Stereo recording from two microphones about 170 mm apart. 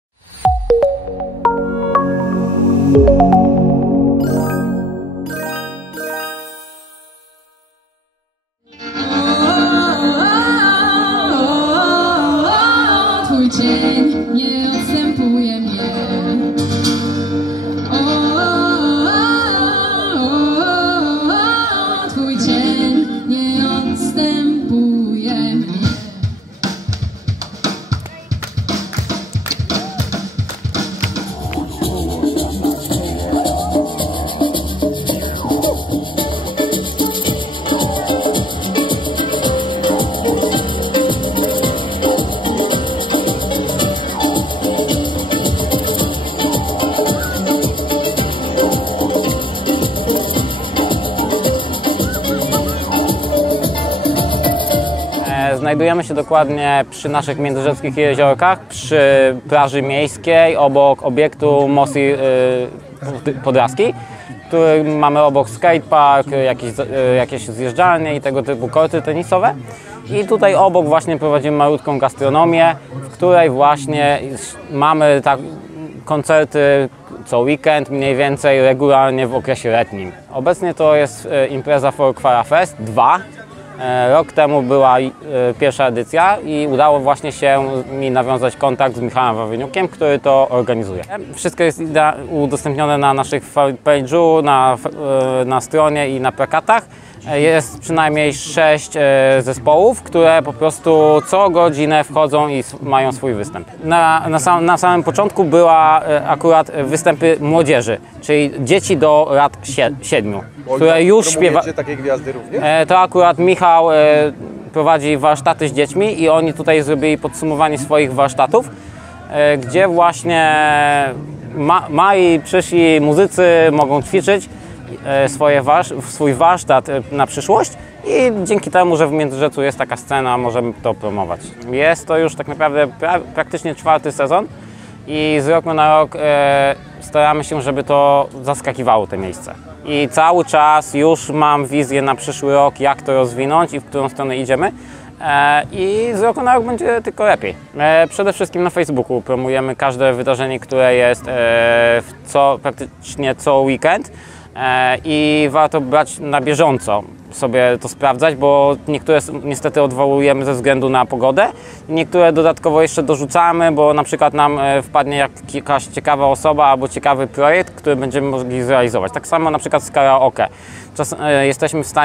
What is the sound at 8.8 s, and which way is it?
Music, 20° right (ahead or behind).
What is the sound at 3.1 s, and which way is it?
Music, centre (ahead or behind).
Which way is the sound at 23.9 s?
20° right (ahead or behind).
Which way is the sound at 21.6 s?
20° right (ahead or behind).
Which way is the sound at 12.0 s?
20° right (ahead or behind).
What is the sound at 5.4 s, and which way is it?
Jingle, centre (ahead or behind).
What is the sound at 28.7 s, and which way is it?
Music, 20° right (ahead or behind).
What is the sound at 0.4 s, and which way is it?
Music, centre (ahead or behind).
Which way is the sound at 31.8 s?
35° left (ahead or behind).